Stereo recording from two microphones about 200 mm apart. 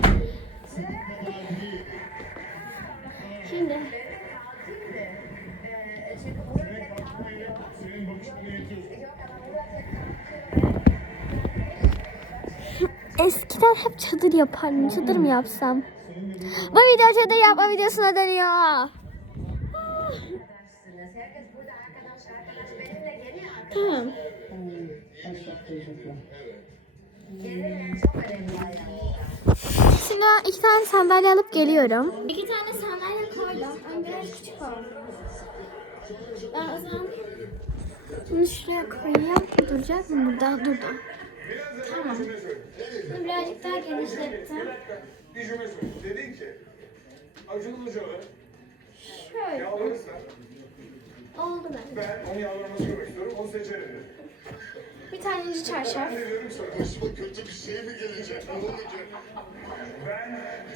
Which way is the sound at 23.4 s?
25° left (ahead or behind).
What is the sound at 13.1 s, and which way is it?
A woman's voice, 15° left (ahead or behind).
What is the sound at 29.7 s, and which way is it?
A child's voice, 25° left (ahead or behind).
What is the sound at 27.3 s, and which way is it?
Speech, 25° left (ahead or behind).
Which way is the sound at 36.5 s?
20° left (ahead or behind).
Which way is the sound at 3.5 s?
25° left (ahead or behind).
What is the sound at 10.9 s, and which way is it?
Music, 50° left (ahead or behind).